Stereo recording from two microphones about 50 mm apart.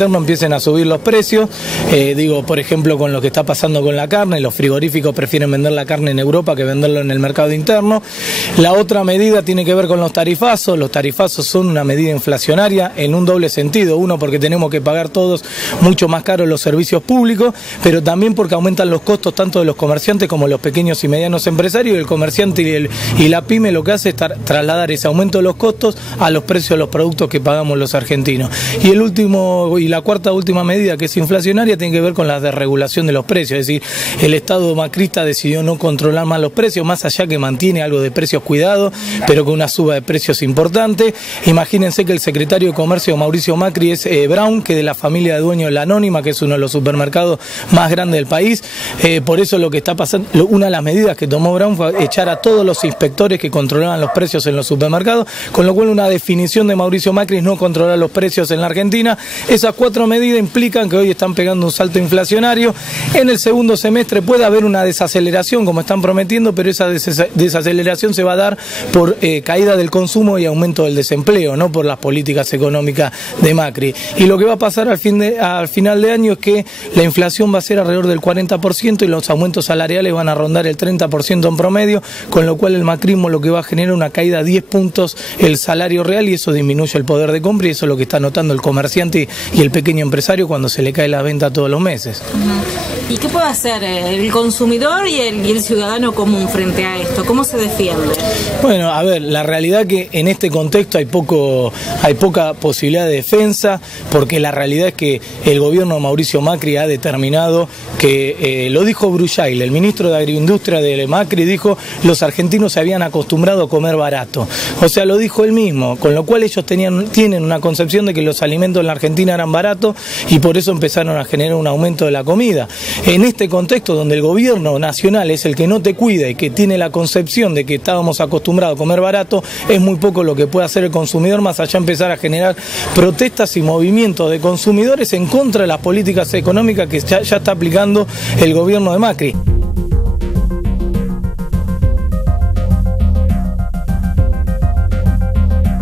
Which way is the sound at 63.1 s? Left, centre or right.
Centre.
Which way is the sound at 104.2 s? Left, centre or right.
Centre.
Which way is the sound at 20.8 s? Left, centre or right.
Centre.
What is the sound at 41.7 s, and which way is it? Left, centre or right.
Speech, centre.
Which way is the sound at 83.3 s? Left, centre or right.
Centre.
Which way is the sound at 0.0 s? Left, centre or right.
Centre.